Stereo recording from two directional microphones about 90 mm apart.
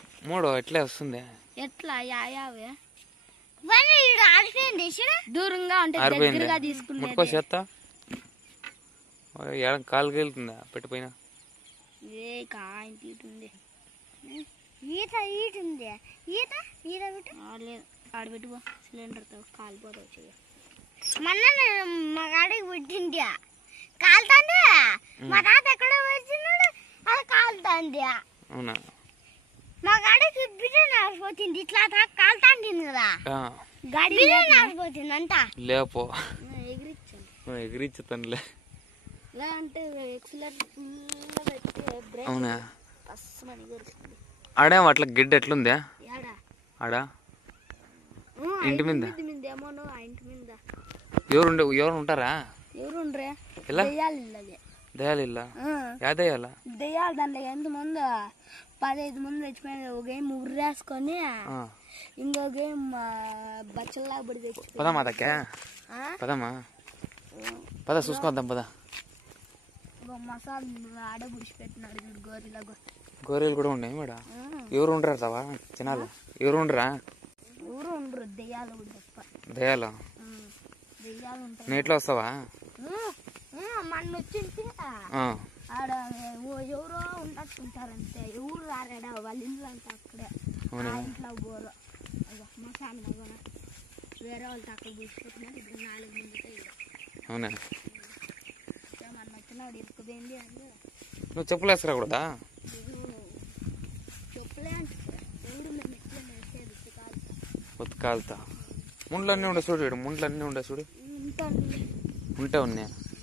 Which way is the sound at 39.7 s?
65° right (ahead or behind).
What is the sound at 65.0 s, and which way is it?
Speech, 30° left (ahead or behind).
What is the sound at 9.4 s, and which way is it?
Speech, 15° left (ahead or behind).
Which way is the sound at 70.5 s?
20° left (ahead or behind).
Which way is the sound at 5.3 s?
Centre (ahead or behind).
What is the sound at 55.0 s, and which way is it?
Speech, 20° left (ahead or behind).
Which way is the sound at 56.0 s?
20° left (ahead or behind).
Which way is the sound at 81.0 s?
25° left (ahead or behind).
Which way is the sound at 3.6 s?
90° left.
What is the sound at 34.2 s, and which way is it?
A child's voice, 90° left.